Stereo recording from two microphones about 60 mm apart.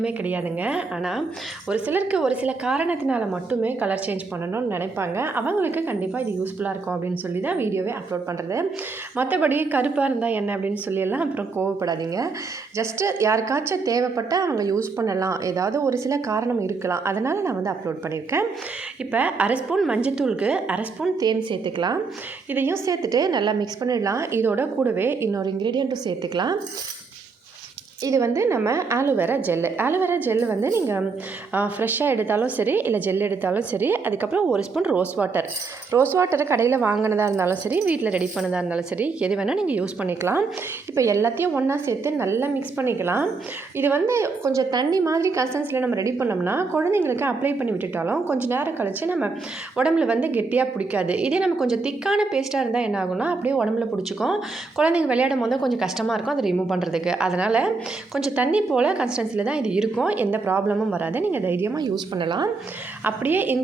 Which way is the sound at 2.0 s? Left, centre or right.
Centre.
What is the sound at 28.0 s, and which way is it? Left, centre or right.
A woman's voice, right.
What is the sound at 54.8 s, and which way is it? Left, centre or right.
A woman's voice, centre.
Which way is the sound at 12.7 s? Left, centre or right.
Right.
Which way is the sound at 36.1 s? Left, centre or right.
Right.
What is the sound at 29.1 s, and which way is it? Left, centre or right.
A woman's voice, right.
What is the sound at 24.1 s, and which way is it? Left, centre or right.
A woman's voice, right.